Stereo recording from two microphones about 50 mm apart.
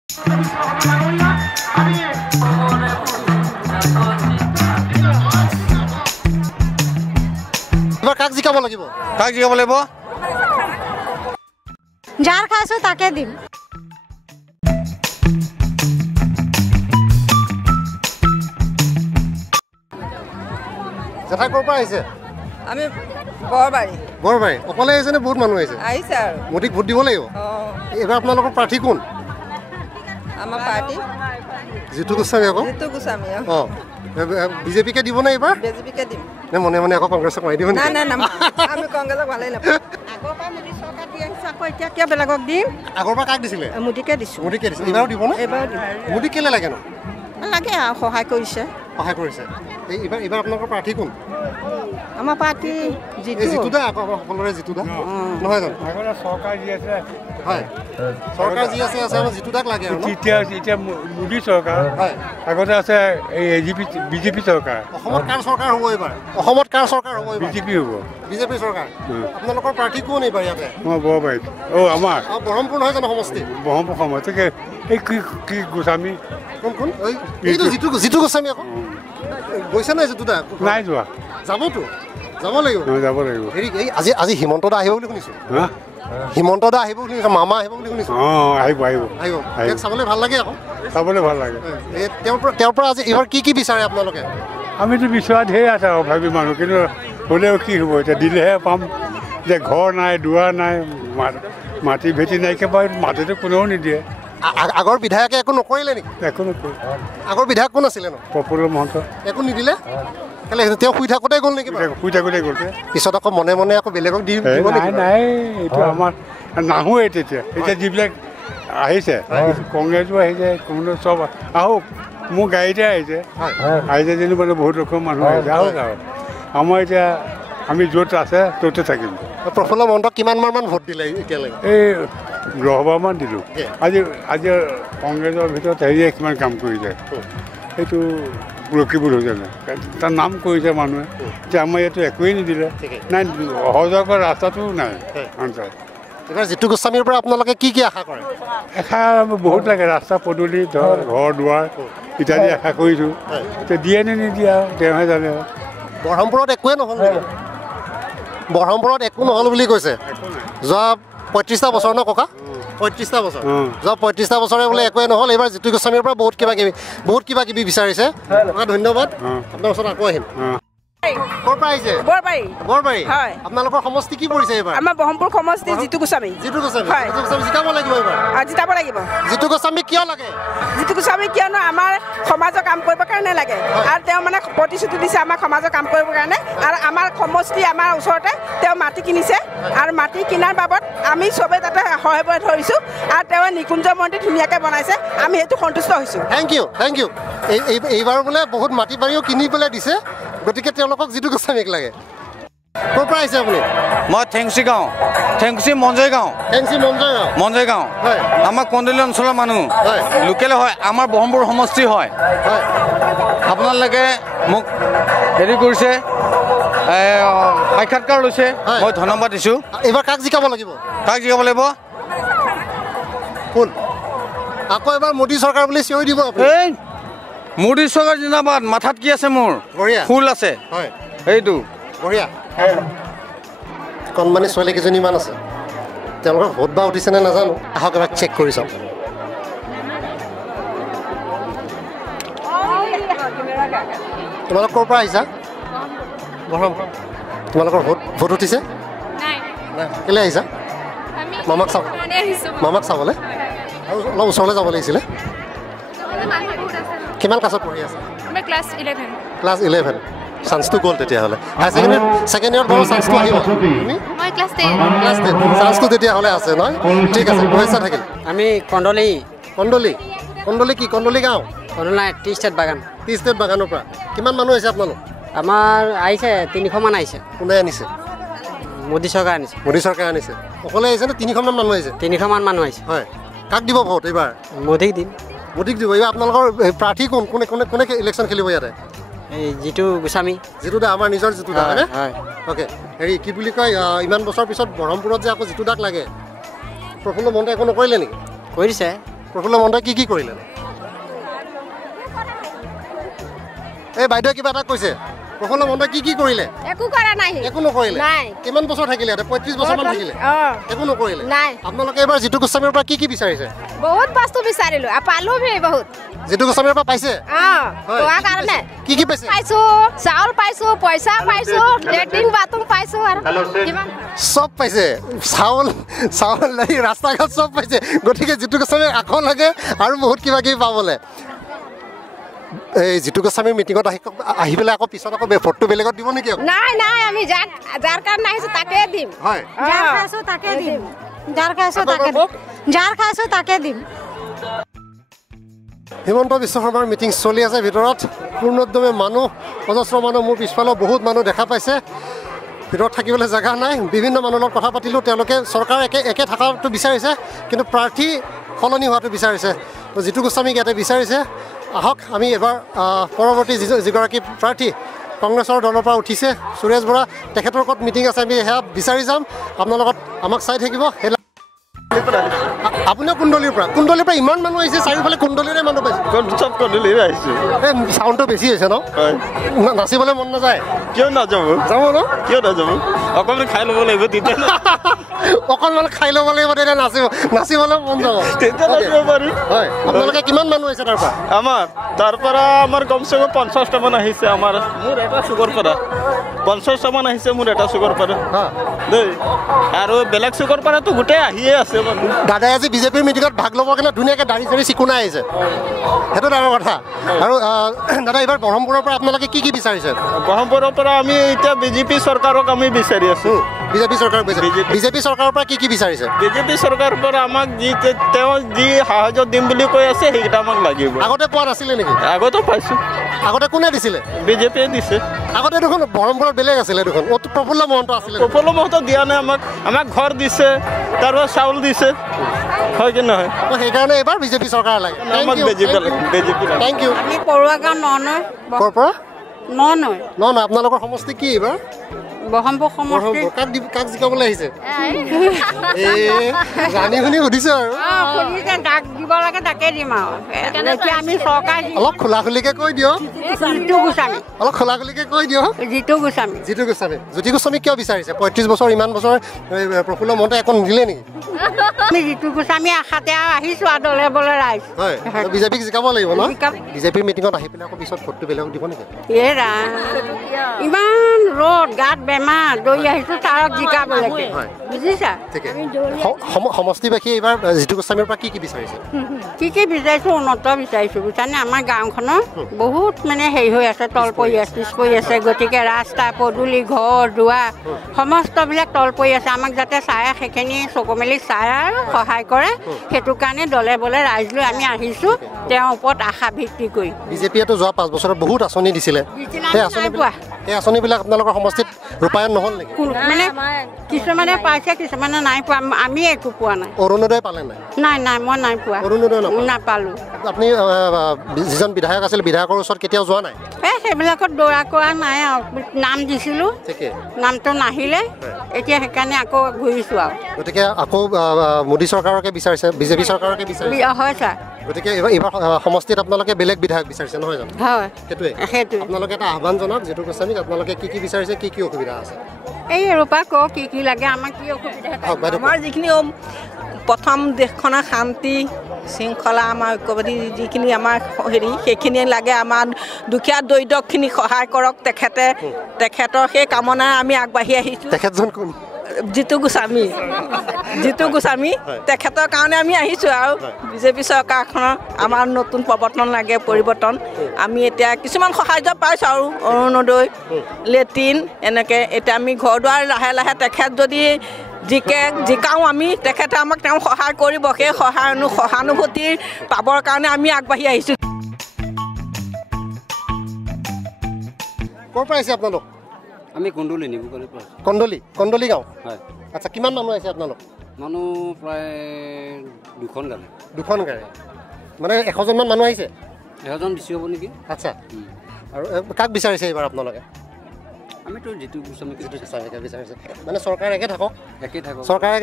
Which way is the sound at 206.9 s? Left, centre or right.
Centre.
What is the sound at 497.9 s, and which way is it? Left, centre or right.
Speech, left.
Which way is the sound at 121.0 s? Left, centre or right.
Centre.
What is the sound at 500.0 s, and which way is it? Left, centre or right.
A woman's voice, centre.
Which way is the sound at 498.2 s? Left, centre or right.
Centre.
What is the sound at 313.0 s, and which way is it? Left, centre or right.
Speech, centre.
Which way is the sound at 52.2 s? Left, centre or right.
Centre.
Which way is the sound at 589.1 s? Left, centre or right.
Centre.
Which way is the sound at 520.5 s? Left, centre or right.
Centre.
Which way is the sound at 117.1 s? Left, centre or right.
Centre.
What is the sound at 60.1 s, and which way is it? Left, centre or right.
Speech, centre.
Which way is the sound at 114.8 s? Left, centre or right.
Centre.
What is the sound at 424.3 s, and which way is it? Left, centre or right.
Speech, right.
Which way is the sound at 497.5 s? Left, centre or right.
Centre.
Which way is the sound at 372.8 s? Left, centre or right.
Centre.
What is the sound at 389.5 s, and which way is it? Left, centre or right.
Speech, right.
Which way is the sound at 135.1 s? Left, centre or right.
Right.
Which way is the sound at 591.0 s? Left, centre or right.
Centre.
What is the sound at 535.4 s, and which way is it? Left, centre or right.
Speech, left.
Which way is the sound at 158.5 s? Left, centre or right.
Centre.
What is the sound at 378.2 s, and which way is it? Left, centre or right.
Speech, right.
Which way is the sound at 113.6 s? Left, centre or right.
Left.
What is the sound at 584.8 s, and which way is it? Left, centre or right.
A man's voice, right.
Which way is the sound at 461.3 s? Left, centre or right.
Left.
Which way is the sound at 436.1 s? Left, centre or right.
Centre.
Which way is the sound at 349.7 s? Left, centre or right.
Centre.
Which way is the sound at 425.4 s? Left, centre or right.
Left.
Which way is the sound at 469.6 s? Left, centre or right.
Left.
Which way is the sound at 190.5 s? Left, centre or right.
Centre.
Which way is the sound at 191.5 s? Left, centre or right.
Centre.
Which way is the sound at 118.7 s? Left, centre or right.
Centre.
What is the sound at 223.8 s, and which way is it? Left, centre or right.
Music, left.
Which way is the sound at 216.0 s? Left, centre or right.
Left.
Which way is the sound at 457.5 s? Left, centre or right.
Centre.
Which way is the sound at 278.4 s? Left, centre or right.
Centre.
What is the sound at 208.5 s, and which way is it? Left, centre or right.
Speech, centre.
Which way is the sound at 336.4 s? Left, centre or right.
Centre.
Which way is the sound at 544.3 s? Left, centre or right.
Centre.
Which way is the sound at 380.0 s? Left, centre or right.
Centre.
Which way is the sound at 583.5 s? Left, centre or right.
Right.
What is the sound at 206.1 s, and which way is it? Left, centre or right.
Speech, centre.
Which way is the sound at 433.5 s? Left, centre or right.
Left.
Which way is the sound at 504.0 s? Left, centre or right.
Right.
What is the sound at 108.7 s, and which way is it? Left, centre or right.
Speech, left.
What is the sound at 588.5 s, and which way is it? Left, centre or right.
Speech, centre.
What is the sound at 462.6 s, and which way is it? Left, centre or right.
Speech, centre.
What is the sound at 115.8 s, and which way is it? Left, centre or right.
Speech, centre.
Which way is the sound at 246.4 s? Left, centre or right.
Centre.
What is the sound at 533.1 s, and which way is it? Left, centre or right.
Speech, right.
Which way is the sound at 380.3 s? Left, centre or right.
Right.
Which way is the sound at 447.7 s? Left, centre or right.
Centre.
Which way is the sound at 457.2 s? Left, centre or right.
Centre.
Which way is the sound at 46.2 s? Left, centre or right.
Centre.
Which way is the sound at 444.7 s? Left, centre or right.
Left.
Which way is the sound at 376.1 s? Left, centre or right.
Centre.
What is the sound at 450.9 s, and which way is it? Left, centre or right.
Speech, left.